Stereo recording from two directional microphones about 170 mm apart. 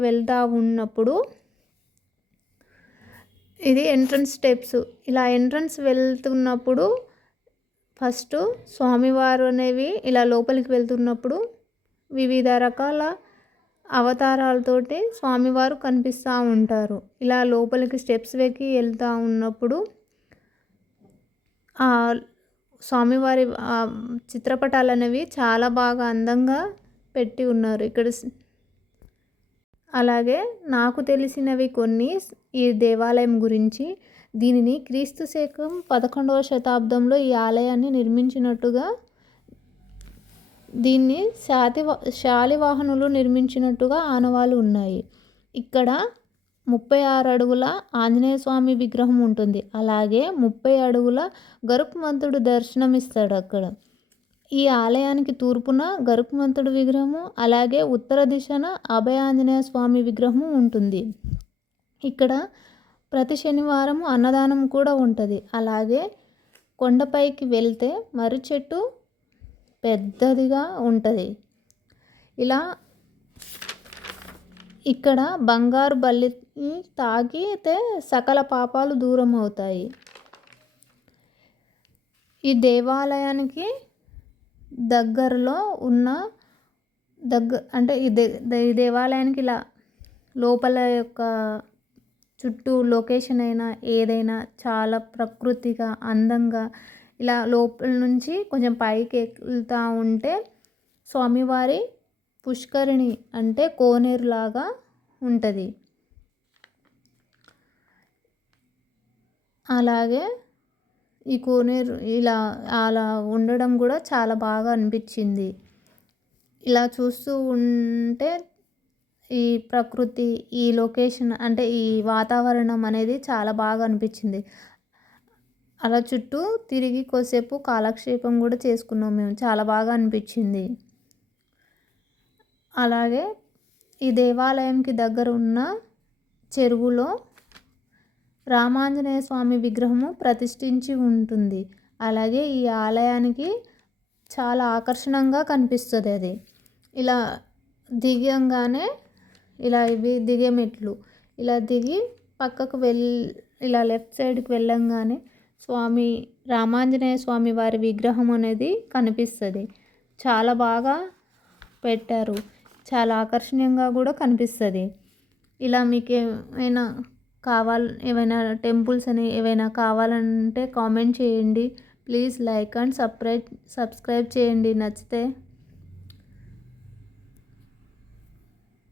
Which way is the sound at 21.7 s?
10° left (ahead or behind).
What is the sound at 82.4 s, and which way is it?
A woman's voice, 25° left (ahead or behind).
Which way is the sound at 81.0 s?
30° left (ahead or behind).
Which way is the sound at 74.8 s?
25° left (ahead or behind).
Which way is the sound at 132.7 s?
15° left (ahead or behind).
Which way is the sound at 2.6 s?
10° left (ahead or behind).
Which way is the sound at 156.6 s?
Centre (ahead or behind).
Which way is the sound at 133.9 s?
15° left (ahead or behind).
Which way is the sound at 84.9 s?
20° left (ahead or behind).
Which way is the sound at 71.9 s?
15° left (ahead or behind).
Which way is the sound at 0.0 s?
10° left (ahead or behind).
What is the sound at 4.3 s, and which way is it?
A woman's voice, 10° left (ahead or behind).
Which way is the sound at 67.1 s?
25° left (ahead or behind).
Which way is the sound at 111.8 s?
15° left (ahead or behind).